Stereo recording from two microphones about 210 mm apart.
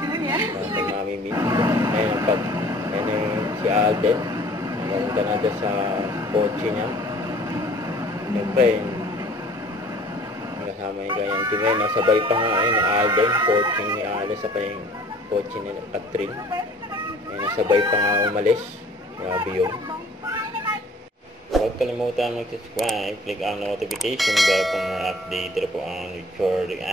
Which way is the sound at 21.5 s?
Centre (ahead or behind).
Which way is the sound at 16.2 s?
20° right (ahead or behind).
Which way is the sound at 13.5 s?
20° right (ahead or behind).